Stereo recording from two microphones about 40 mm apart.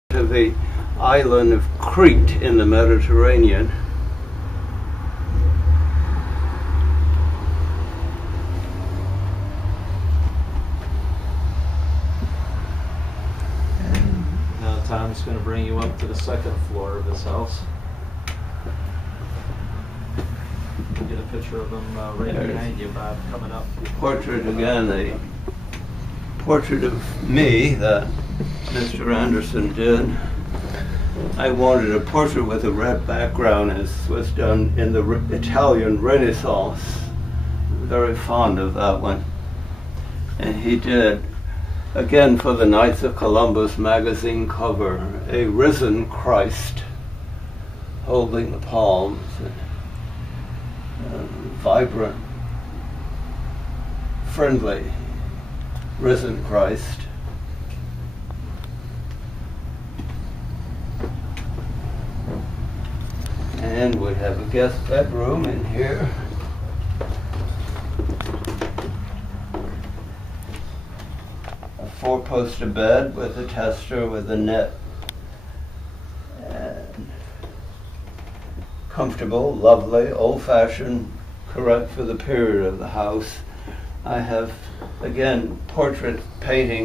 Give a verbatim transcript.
to the island of Crete in the Mediterranean. And now Tom's going to bring you up to the second floor of this house. Get a picture of him uh, right There's behind you, Bob, coming up. Portrait again, the portrait of me that Mister Anderson did. I wanted a portrait with a red background, as was done in the Re Italian Renaissance. I'm very fond of that one. And he did, again for the Knights of Columbus magazine cover, a risen Christ holding the palms. And, Uh, vibrant, friendly, risen Christ. And we have a guest bedroom in here. A four-poster bed with a tester with a net. Comfortable, lovely, old-fashioned, correct for the period of the house. I have, again, portrait painting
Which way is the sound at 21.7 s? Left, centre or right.
Centre.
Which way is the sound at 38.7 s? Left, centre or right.
Centre.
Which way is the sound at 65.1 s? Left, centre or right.
Centre.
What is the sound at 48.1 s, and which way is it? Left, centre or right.
Speech, centre.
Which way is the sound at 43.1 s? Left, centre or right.
Centre.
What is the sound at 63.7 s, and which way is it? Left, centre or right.
Speech, centre.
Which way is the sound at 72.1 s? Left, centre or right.
Centre.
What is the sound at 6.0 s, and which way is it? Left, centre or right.
Vehicle, left.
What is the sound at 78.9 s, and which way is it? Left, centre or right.
Speech, centre.